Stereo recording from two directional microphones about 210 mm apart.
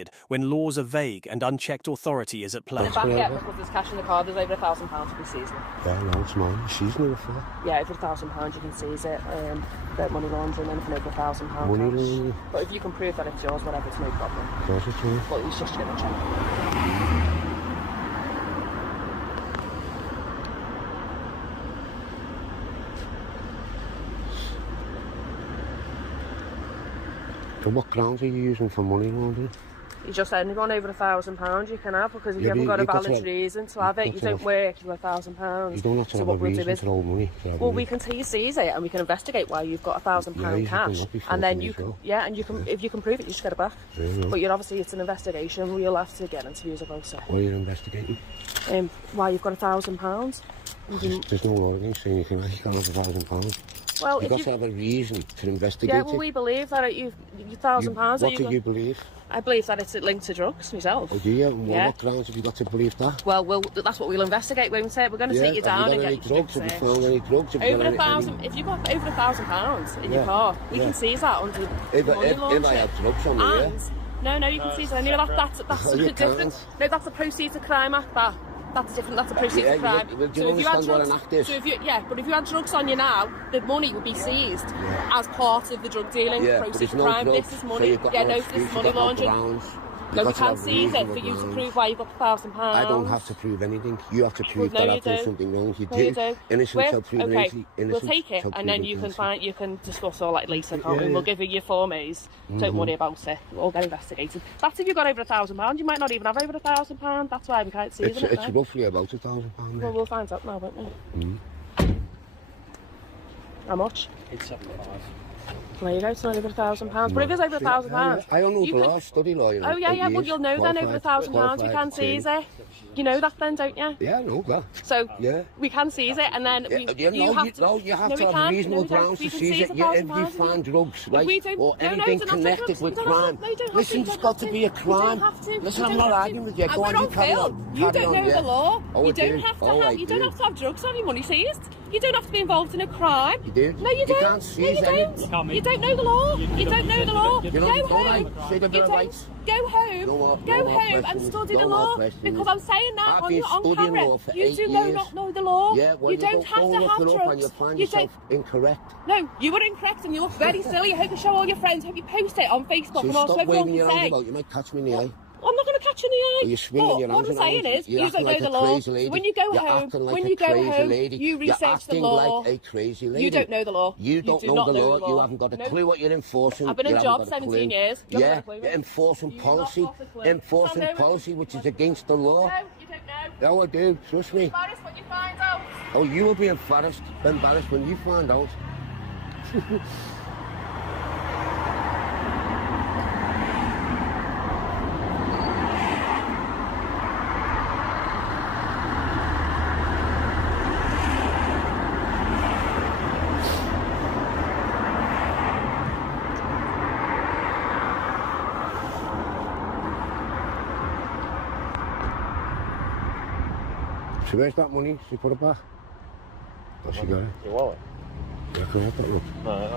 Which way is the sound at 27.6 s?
55° right (ahead or behind).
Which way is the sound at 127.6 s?
65° right (ahead or behind).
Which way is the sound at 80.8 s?
60° right (ahead or behind).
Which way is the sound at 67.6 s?
25° right (ahead or behind).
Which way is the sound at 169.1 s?
30° right (ahead or behind).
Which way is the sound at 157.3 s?
60° right (ahead or behind).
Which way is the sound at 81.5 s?
25° right (ahead or behind).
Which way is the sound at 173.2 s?
35° right (ahead or behind).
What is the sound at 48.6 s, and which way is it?
Speech, 15° right (ahead or behind).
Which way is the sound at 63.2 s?
20° right (ahead or behind).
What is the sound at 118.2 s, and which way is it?
Speech, 45° right (ahead or behind).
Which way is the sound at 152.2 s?
20° right (ahead or behind).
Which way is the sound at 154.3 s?
70° right (ahead or behind).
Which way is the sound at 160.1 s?
50° right (ahead or behind).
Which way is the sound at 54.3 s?
50° right (ahead or behind).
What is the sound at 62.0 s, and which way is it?
Speech, 65° right (ahead or behind).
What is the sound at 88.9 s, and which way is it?
Speech, 30° right (ahead or behind).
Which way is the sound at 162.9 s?
55° right (ahead or behind).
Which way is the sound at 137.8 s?
40° right (ahead or behind).